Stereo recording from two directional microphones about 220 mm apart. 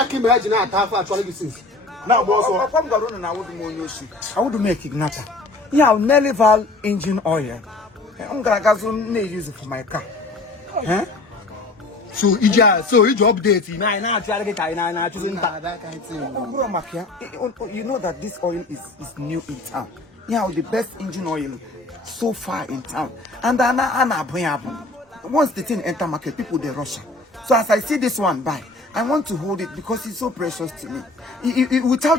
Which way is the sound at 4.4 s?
5° left (ahead or behind).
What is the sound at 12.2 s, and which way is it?
Speech, 40° left (ahead or behind).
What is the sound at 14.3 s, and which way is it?
Speech, 5° left (ahead or behind).